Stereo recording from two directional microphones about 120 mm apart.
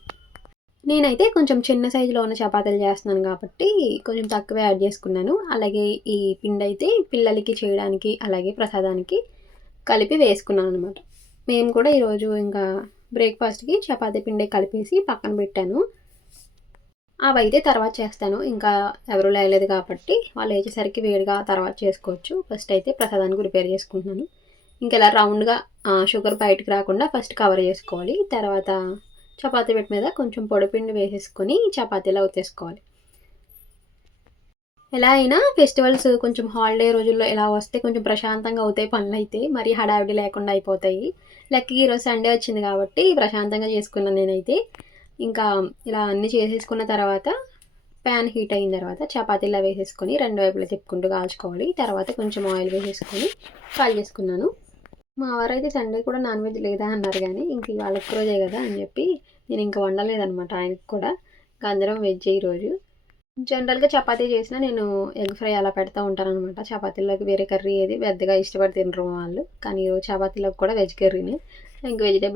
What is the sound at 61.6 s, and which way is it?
Speech, 15° left (ahead or behind).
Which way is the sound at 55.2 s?
30° left (ahead or behind).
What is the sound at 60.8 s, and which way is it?
Speech, 45° left (ahead or behind).